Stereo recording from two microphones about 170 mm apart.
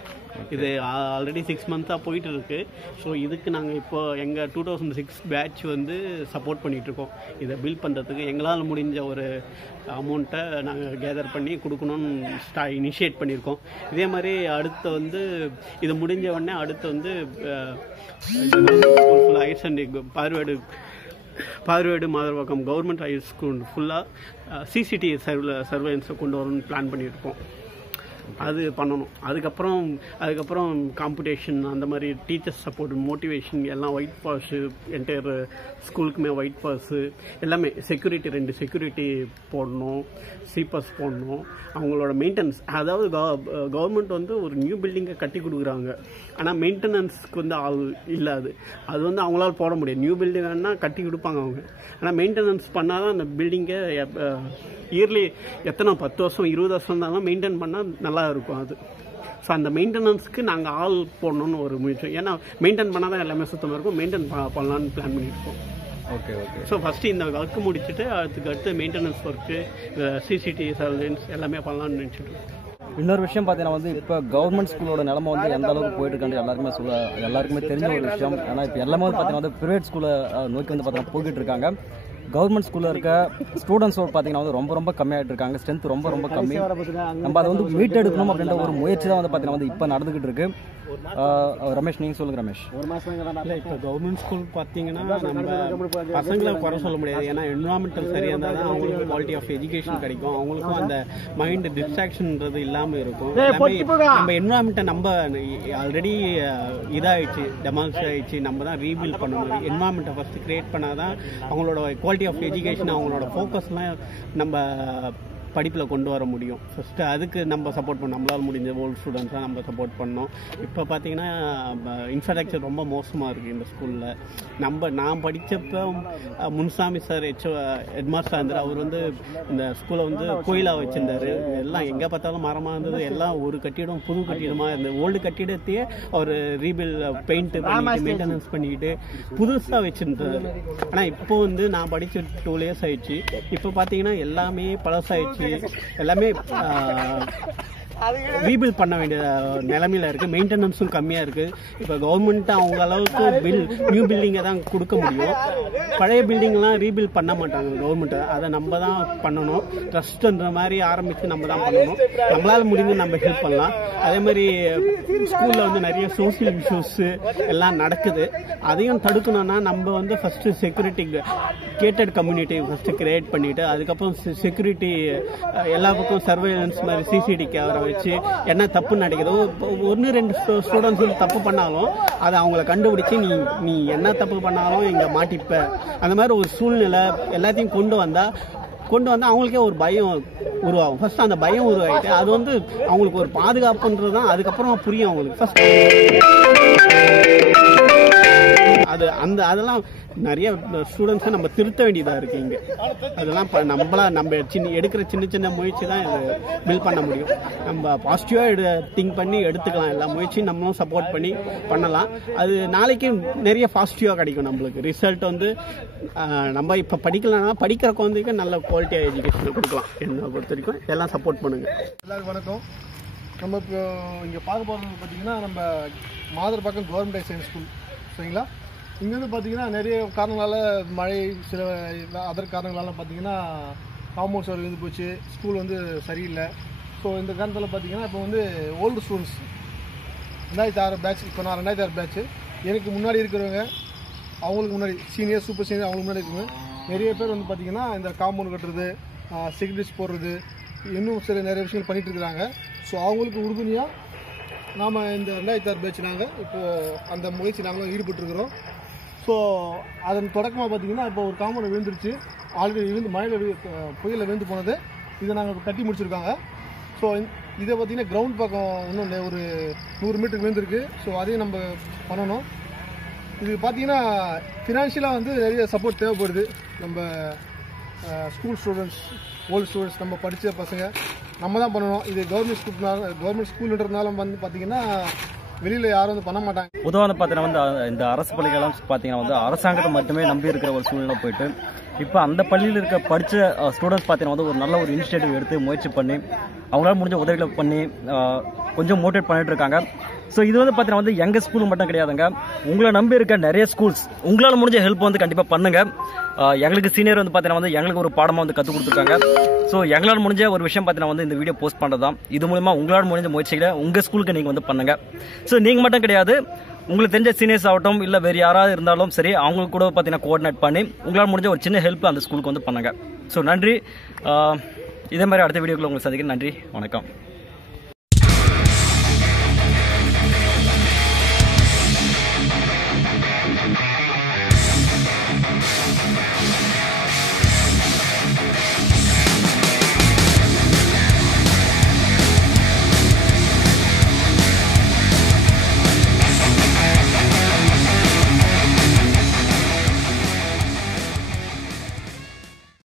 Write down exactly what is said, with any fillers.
இது already six மந்த்தாக போயிட்டுருக்கு. So இதுக்கு நாங்கள் இப்போ எங்கள் டூ தௌசண்ட் சிக்ஸ் பேட்ச் வந்து சப்போர்ட் பண்ணிகிட்ருக்கோம். இதை பில்ட் பண்ணுறதுக்கு எங்களால் முடிஞ்ச ஒரு அமௌண்ட்டை நாங்கள் கேதர் பண்ணி கொடுக்கணும்னு ஸ்டா இனிஷியேட் பண்ணியிருக்கோம். இதே மாதிரி அடுத்து வந்து இது முடிஞ்ச உடனே அடுத்து வந்து higher secondary பார்வேடு பார்வேடு மாதர்வாக்கம் government higher school ஃபுல்லாக சிசிடிவி சர்வ சர்வேலன்ஸை கொண்டு வரணும்னு பிளான் பண்ணியிருக்கோம். அது பண்ணணும். அதுக்கப்புறம் அதுக்கப்புறம் காம்படிஷன் அந்த மாதிரி டீச்சர்ஸ் சப்போர்ட் மோட்டிவேஷன் எல்லாம் white pass entire ஸ்கூலுக்குமே white pass எல்லாமே செக்யூரிட்டி ரெண்டு செக்யூரிட்டி போடணும், சீப்பர்ஸ் போடணும், அவங்களோட மெயின்டெனன்ஸ். அதாவது கவர்மெண்ட் வந்து ஒரு நியூ பில்டிங்கை கட்டி கொடுக்குறாங்க, ஆனால் மெயின்டெனன்ஸ்க்கு வந்து ஆள் இல்லை. அது அது வந்து அவங்களால போட முடியாது. நியூ பில்டிங் வேணால் கட்டி கொடுப்பாங்க அவங்க, ஆனால் மெயின்டெனன்ஸ் பண்ணால் தான் அந்த பில்டிங்கை இயர்லி எத்தனை பத்து வருஷம் இருபது வருஷம் தான் மெயின்டைன் பண்ணால் நல்லா இருக்கும். அது ஸோ அந்த மெயின்டெனன்ஸ்க்கு நாங்கள் ஆள் போடணுன்னு ஒரு முயற்சி. ஏன்னா மெயின்டைன் பண்ணால் தான் எல்லாமே சுத்தமாக இருக்கும். மெயின்டைன் பண்ணலான்னு பிளான் பண்ணியிருக்கோம். ஓகே ஓகே ஸோ ஃபஸ்ட்டு இந்த ஒர்க்கு முடிச்சுட்டு அதுக்கு அடுத்து மெயின்டெனன்ஸ் ஒர்க்கு சிசிடிவி சர்வேலன்ஸ் எல்லாமே பண்ணலான்னு நினச்சிட்டு இருக்கோம். இன்னொரு விஷயம் பார்த்தீங்கன்னா வந்து இப்போ கவர்மெண்ட் ஸ்கூலோட நிலமை வந்து எந்த அளவுக்கு போயிட்டு இருக்காண்டு எல்லாருமே சொல்ல எல்லாருக்குமே தெரிஞ்ச ஒரு விஷயம். ஏன்னா இப்போ எல்லாமே வந்து பார்த்தீங்கன்னா வந்து ப்ரைவேட் ஸ்கூலை நோக்கி வந்து பார்த்தீங்கன்னா போய்கிட்டு இருக்காங்க. கவர்மெண்ட் ஸ்கூலில் இருக்க ஸ்டூடெண்ட்ஸோட பார்த்தீங்கன்னா வந்து ரொம்ப ரொம்ப கம்மியாகிட்டு இருக்காங்க. ஸ்ட்ரென்த் ரொம்ப ரொம்ப கம்மி. நம்ம அதை வந்து மீட் எடுக்கணும் அப்படின்ற ஒரு முயற்சி தான் வந்து பார்த்தீங்கன்னா வந்து இப்போ நடந்துகிட்டு இருக்கு. ரமேஷ், நீங்கள் சொல்லுங்கள் ரமேஷ். ஒரு மாதம் இல்லை, இப்போ கவர்மெண்ட் ஸ்கூல் பார்த்தீங்கன்னா நம்ம பசங்களை குறை சொல்ல முடியாது. ஏன்னா என்வரான்மெண்டல் சரியாக இருந்தால் தான் அவங்களுக்கு குவாலிட்டி ஆஃப் எஜுகேஷன் கிடைக்கும். அவங்களுக்கும் அந்த மைண்ட் டிஸ்ட்ராக்ஷன்ன்றது இல்லாமல் இருக்கும். நம்ம என்வரான்மெண்ட்டை நம்ம ஆல்ரெடி இதாகிடுச்சு, டெமாலிஷ் ஆகிடுச்சு. நம்ம தான் ரீபில்ட் பண்ணணும். என்வரான்மெண்ட்டை ஃபஸ்ட்டு கிரியேட் பண்ணால் தான் அவங்களோட குவாலிட்டி ஆஃப் எஜுகேஷன் அவங்களோட ஃபோக்கஸ்லாம் நம்ம படிப்பில் கொண்டு வர முடியும். ஃபஸ்ட்டு அதுக்கு நம்ம சப்போர்ட் பண்ணோம். நம்மளால் முடிஞ்ச ஓல்டு ஸ்டூடெண்ட்ஸாக நம்ம சப்போர்ட் பண்ணோம். இப்போ பார்த்திங்கன்னா இன்ஃப்ராஸ்ட்ரக்சர் ரொம்ப மோசமாக இருக்குது இந்த ஸ்கூலில். நம்ம நான் படித்தப்போ முன்சாமி சார் ஹெச் ஹெட்மாஸ்டர் இருந்தார். அவர் வந்து இந்த ஸ்கூலை வந்து கோயிலாக வச்சுருந்தார். எல்லாம் எங்கே பார்த்தாலும் மரமாக இருந்தது. எல்லாம் ஒரு கட்டிடம் புது கட்டிடமாக இருந்தது. ஓல்டு கட்டிடத்தையே அவர் ரீபில் பெயிண்ட்டு பண்ணிட்டு மெயின்டெனன்ஸ் பண்ணிக்கிட்டு புதுசாக வச்சுருந்தார். ஆனால் இப்போ வந்து நான் படித்த டூ இயர்ஸ் ஆயிடுச்சு. இப்போ பார்த்தீங்கன்னா எல்லாமே பழசாயிடுச்சு. எல்லாமே ரீபில்ட் பண்ண வேண்டிய நிலைமையில் இருக்குது. மெயின்டெனன்ஸும் கம்மியாக இருக்குது. இப்போ கவர்மெண்ட்டு அவங்க அளவுக்கு பில் நியூ பில்டிங்கை தான் கொடுக்க முடியும். பழைய பில்டிங்லாம் ரீபில்ட் பண்ண மாட்டாங்க கவர்மெண்ட்டு. அதை நம்ம தான் பண்ணணும். ட்ரஸ்ட்ன்ற மாதிரி ஆரம்பித்து நம்ம தான் பண்ணணும். நம்மளால் முடிஞ்சு நம்ம ஹெல்ப் பண்ணலாம். அதே மாதிரி ஸ்கூலில் வந்து நிறைய சோசியல் இஷ்யூஸு எல்லாம் நடக்குது. அதையும் தடுக்கணும்னா நம்ம வந்து first security gated community first create பண்ணிவிட்டு அதுக்கப்புறம் செக்யூரிட்டி எல்லா பக்கம் சர்வேலன்ஸ் மாதிரி சிசிடி கேமரா வச்சு என்ன தப்பு நடக்குதோ ஒன்று ரெண்டு ஸ்டூடெண்ட்ஸ் வந்து தப்பு பண்ணாலும் அதை அவங்கள கண்டுபிடிச்சி நீ நீ என்ன தப்பு பண்ணாலும் இங்கே மாட்டிப்ப அந்த மாதிரி ஒரு சூழ்நிலை எல்லாத்தையும் கொண்டு வந்தால் கொண்டு வந்து அவங்களுக்கே ஒரு பயம் உருவாகும். ஃபர்ஸ்ட் அந்த பயம் உருவாகிட்டு அது வந்து அவங்களுக்கு ஒரு பாதுகாப்புன்றது தான் அதுக்கப்புறமா புரியும் அவங்களுக்கு. ஃபர்ஸ்ட் அது அந்த அதெல்லாம் நிறைய ஸ்டூடெண்ட்ஸை நம்ம திருத்த வேண்டியதாக இருக்குது இங்கே. அதெல்லாம் இப்போ நம்மளா நம்ம சின்ன எடுக்கிற சின்ன சின்ன முயற்சி தான் இது பில்ட் பண்ண முடியும். நம்ம பாசிட்டிவாக எடு திங்க் பண்ணி எடுத்துக்கலாம். எல்லா முயற்சியும் நம்மளும் சப்போர்ட் பண்ணி பண்ணலாம். அது நாளைக்கு நிறைய பாசிட்டிவாக கிடைக்கும் நம்மளுக்கு. ரிசல்ட் வந்து நம்ம இப்போ படிக்கலன்னா படிக்கிற குழந்தைக்கு நல்ல குவாலிட்டியாக எஜுகேஷன் கொடுக்கலாம். என்னை பொறுத்த வரைக்கும் எல்லாம் சப்போர்ட் பண்ணுங்கள். எல்லாருக்கும் வணக்கம். நம்ம இப்போ இங்கே பார்க்க போகிறது பார்த்தீங்கன்னா நம்ம மாதரப்பாக்கம் கவர்மெண்ட் சயின்ஸ் ஸ்கூல் சரிங்களா. இங்கே வந்து பார்த்தீங்கன்னா நிறைய காரணங்களால் மழை சில அதர் காரணங்களால பார்த்தீங்கன்னா காம்பவுண்ட் சுவர் வந்து போச்சு, ஸ்கூல் வந்து சரியில்லை. ஸோ இந்த காரணத்தில் பார்த்தீங்கன்னா இப்போ வந்து ஓல்டு ஸ்டூடெண்ட்ஸ் ரெண்டாயிரத்தி ஆறு பேட்ச், இப்போ நான் ரெண்டாயிரத்தி ஆறு பேட்ச்சு, எனக்கு முன்னாடி இருக்கிறவங்க அவங்களுக்கு முன்னாடி சீனியர் சூப்பர் சீனியர் அவங்களுக்கு முன்னாடி இருக்கிறவங்க நிறைய பேர் வந்து பார்த்திங்கன்னா இந்த காம்பவுண்ட் கட்டுறது, செக்யூரிட்டிஸ் போடுறது, இன்னும் சில நிறைய விஷயங்கள் பண்ணிகிட்டு இருக்கிறாங்க. ஸோ அவங்களுக்கு உறுதுணையாக நாம் இந்த ரெண்டாயிரத்தி ஆறு பேட்ச் நாங்கள் இப்போது அந்த முயற்சி நாங்களும் ஈடுபட்டுருக்கிறோம். ஸோ அதன் தொடக்கமாக பார்த்திங்கன்னா இப்போ ஒரு காம்பவுண்ட் விழுந்துருச்சு. ஆல்ரெடி விழுந்து மழையில் புயலில் விழுந்து போனது இதை நாங்கள் கட்டி முடிச்சிருக்காங்க. ஸோ இதை பார்த்திங்கன்னா கிரவுண்ட் பக்கம் இன்னும் ஒரு நூறு மீட்டருக்கு விழுந்துருக்கு. ஸோ அதையும் நம்ம பண்ணணும். இது பார்த்திங்கன்னா ஃபினான்ஷியலாக வந்து நிறைய சப்போர்ட் தேவைப்படுது. நம்ம ஸ்கூல் ஸ்டூடெண்ட்ஸ், ஓல்டு ஸ்டூடெண்ட்ஸ், நம்ம படித்த பசங்க நம்ம தான் பண்ணணும். இது கவர்மெண்ட் ஸ்கூல்னால கவர்மெண்ட் ஸ்கூல்ன்றதுனால வந்து பார்த்திங்கன்னா வெளியில் யாரும் வந்து பண்ண மாட்டாங்க. பொதுவாக வந்து பார்த்தீங்கன்னா வந்து இந்த அரசு பள்ளிகள்லாம் பார்த்தீங்கன்னா வந்து அரசாங்கத்தை மட்டுமே நம்பி இருக்கிற ஒரு சூழ்நிலை போயிட்டு இப்போ அந்த பள்ளியில் இருக்க படித்த ஸ்டூடெண்ட்ஸ் பார்த்தீங்கன்னா வந்து ஒரு நல்ல ஒரு இனிஷியேட்டிவ் எடுத்து முயற்சி பண்ணி அவங்களால முடிஞ்ச உதவிகளை பண்ணி கொஞ்சம் மோட்டிவேட் பண்ணிட்டு இருக்காங்க. ஸோ இது வந்து பார்த்தீங்கன்னா வந்து எங்கள் ஸ்கூல் மட்டும் கிடையாதுங்க, உங்களை நம்பி இருக்க நிறைய ஸ்கூல்ஸ் உங்களால் முடிஞ்ச ஹெல்ப் வந்து கண்டிப்பாக பண்ணுங்க. எங்களுக்கு சீனியர் வந்து பார்த்தீங்கன்னா வந்து எங்களுக்கு ஒரு பாடமாக வந்து கற்றுக் கொடுத்துருக்காங்க. ஸோ எங்களால் முடிஞ்ச ஒரு விஷயம் பார்த்தீங்கன்னா வந்து இந்த வீடியோ போஸ்ட் பண்ணுறது தான். இது மூலமா உங்களால் முடிஞ்ச முயற்சிகளை உங்கள் ஸ்கூலுக்கு நீங்கள் வந்து பண்ணுங்க. ஸோ நீங்கள் மட்டும் கிடையாது, உங்களுக்கு தெரிஞ்ச சீனியர்ஸ் ஆகட்டும் இல்லை வேறு யாராவது இருந்தாலும் சரி, அவங்களுக்கு கூட பார்த்தீங்கன்னா கோஆர்டினேட் பண்ணி உங்களால் முடிஞ்ச ஒரு சின்ன ஹெல்ப் அந்த ஸ்கூலுக்கு வந்து பண்ணுங்க. ஸோ நன்றி. இதே மாதிரி அடுத்த வீடியோக்குள்ள உங்களுக்கு சந்திக்கிறேன். நன்றி, வணக்கம்.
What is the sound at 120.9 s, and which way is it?
A man's voice, 25° right (ahead or behind).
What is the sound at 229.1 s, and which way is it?
Speech, centre (ahead or behind).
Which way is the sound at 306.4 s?
5° right (ahead or behind).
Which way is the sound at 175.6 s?
25° right (ahead or behind).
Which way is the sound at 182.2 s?
30° right (ahead or behind).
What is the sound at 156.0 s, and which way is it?
A man's voice, 30° right (ahead or behind).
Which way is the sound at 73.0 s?
15° right (ahead or behind).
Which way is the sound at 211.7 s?
30° right (ahead or behind).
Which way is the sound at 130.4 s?
20° right (ahead or behind).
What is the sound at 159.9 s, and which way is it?
A man's voice, 25° right (ahead or behind).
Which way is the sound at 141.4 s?
25° right (ahead or behind).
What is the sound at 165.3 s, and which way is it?
A man's voice, 25° right (ahead or behind).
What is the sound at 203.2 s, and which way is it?
Speech, 30° right (ahead or behind).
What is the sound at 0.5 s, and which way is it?
Speech, centre (ahead or behind).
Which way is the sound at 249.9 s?
5° right (ahead or behind).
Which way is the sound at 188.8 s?
30° right (ahead or behind).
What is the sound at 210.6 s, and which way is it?
Speech, 60° right (ahead or behind).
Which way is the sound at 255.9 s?
60° right (ahead or behind).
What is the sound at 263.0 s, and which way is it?
Speech, 10° right (ahead or behind).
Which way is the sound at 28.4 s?
10° right (ahead or behind).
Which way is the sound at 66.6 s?
Centre (ahead or behind).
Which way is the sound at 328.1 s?
Centre (ahead or behind).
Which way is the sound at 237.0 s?
5° right (ahead or behind).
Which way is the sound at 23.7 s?
Centre (ahead or behind).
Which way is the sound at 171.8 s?
25° right (ahead or behind).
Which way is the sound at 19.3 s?
Centre (ahead or behind).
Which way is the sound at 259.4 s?
20° right (ahead or behind).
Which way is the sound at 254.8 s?
50° right (ahead or behind).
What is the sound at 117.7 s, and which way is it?
Speech, 50° right (ahead or behind).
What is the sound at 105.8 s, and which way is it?
Speech, 25° right (ahead or behind).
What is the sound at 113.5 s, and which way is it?
Speech, 25° right (ahead or behind).